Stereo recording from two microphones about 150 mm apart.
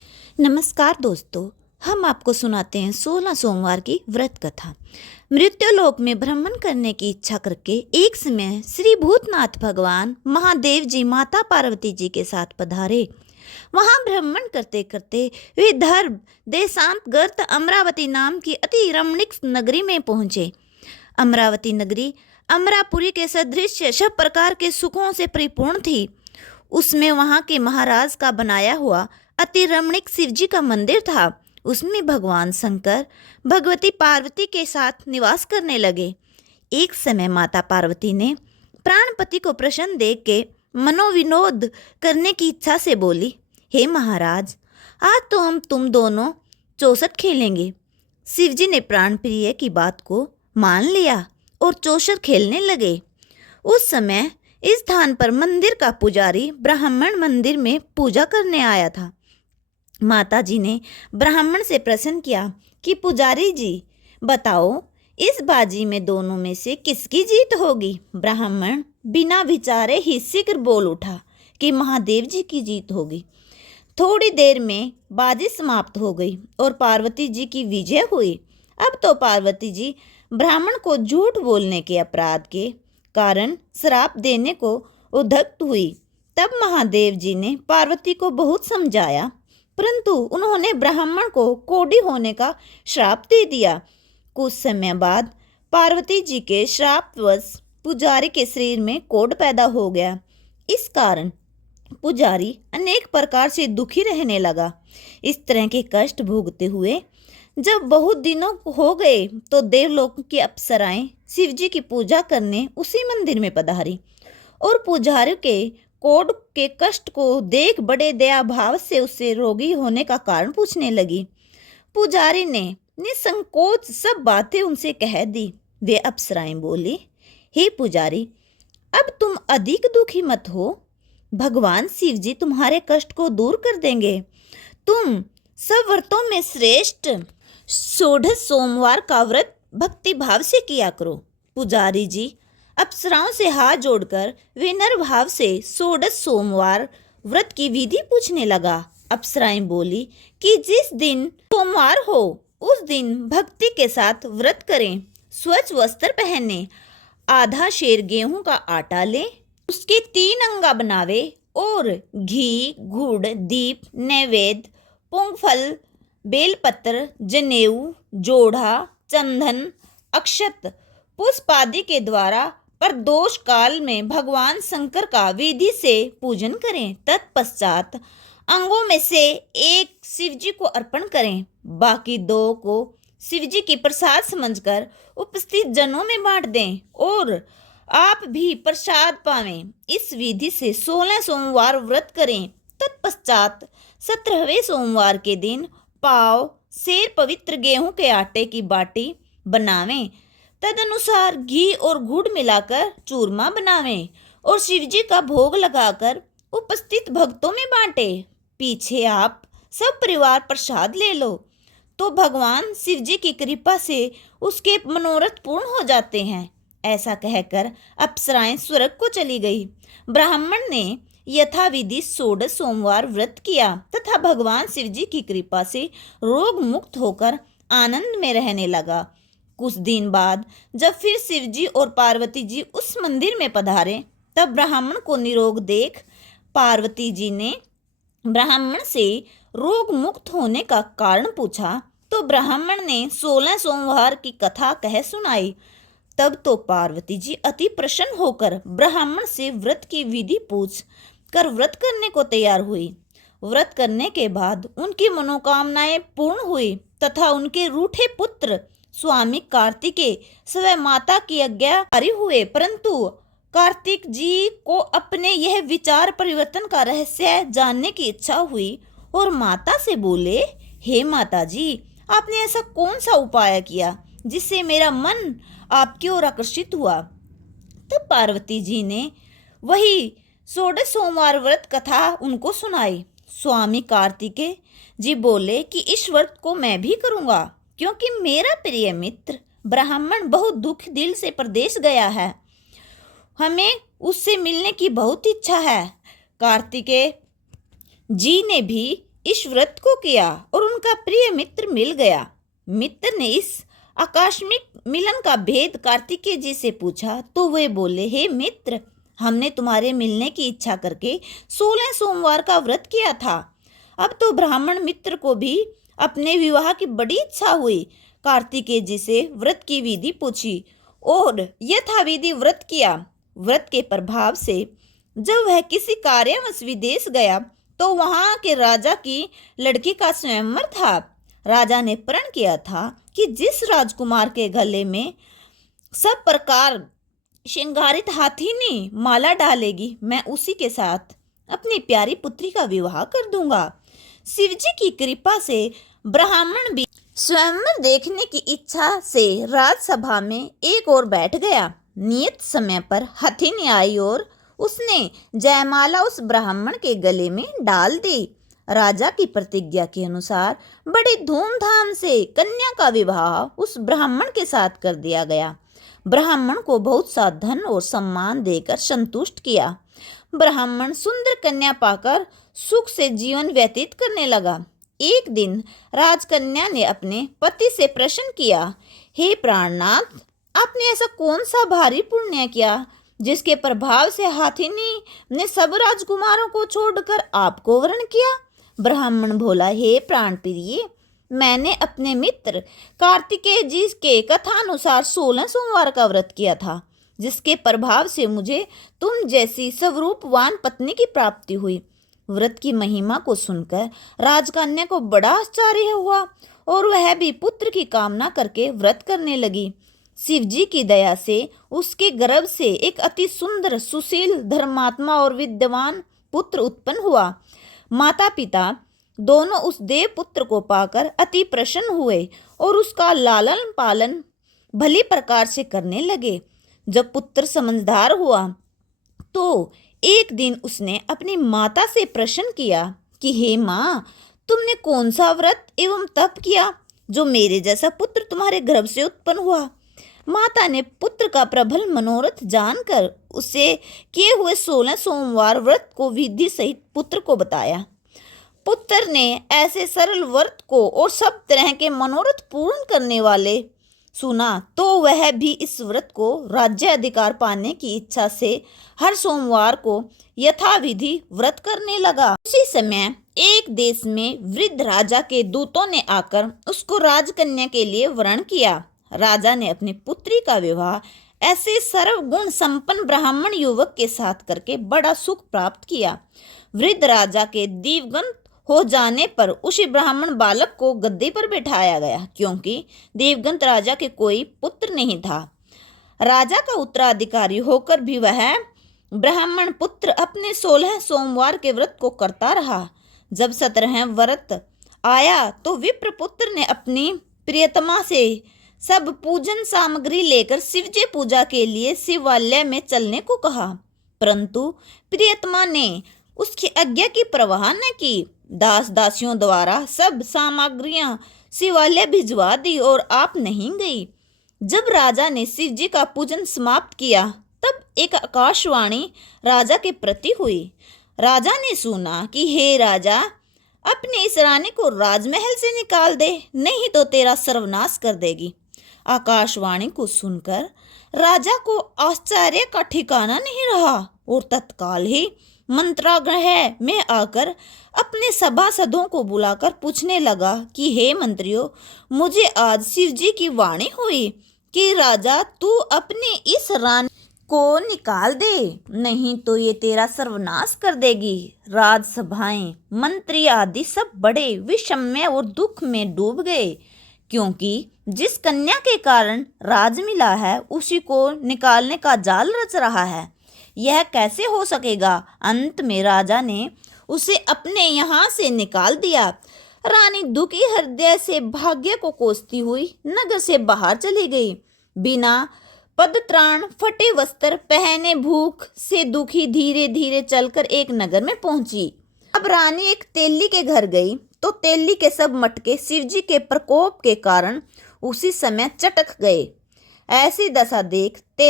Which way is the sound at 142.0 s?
45° left (ahead or behind).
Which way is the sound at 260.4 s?
50° left (ahead or behind).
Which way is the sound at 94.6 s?
40° left (ahead or behind).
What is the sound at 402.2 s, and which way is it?
A woman's voice, 30° left (ahead or behind).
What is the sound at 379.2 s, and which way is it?
A woman's voice, 30° left (ahead or behind).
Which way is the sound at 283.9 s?
55° left (ahead or behind).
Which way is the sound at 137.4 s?
35° left (ahead or behind).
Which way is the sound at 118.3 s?
50° left (ahead or behind).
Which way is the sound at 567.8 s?
35° left (ahead or behind).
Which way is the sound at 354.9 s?
25° left (ahead or behind).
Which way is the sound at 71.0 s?
45° left (ahead or behind).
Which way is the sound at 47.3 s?
60° left (ahead or behind).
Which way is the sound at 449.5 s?
35° left (ahead or behind).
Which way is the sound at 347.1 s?
30° left (ahead or behind).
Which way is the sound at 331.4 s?
45° left (ahead or behind).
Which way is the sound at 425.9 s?
35° left (ahead or behind).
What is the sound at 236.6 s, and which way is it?
A woman's voice, 50° left (ahead or behind).